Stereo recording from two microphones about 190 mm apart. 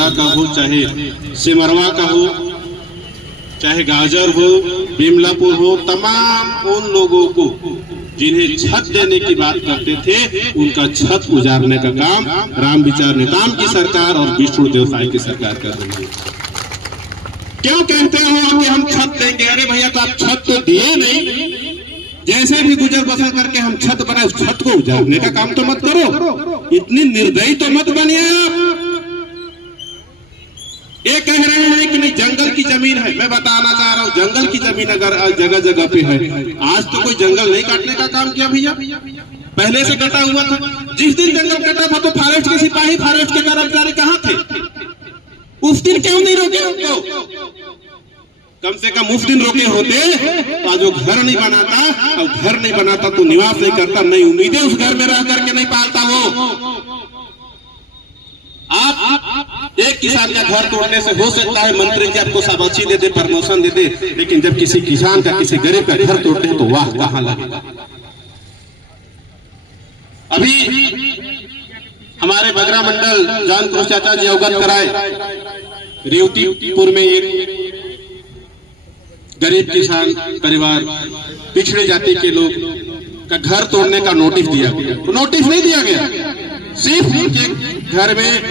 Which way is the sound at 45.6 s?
35° right (ahead or behind).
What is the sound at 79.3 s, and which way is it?
A man's voice, 30° right (ahead or behind).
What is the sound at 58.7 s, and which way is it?
A man's voice, 30° right (ahead or behind).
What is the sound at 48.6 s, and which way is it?
A man's voice, 30° right (ahead or behind).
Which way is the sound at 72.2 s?
25° right (ahead or behind).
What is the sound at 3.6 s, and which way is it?
A man's voice, 30° right (ahead or behind).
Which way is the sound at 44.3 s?
35° right (ahead or behind).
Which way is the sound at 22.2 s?
30° right (ahead or behind).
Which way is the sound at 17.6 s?
45° right (ahead or behind).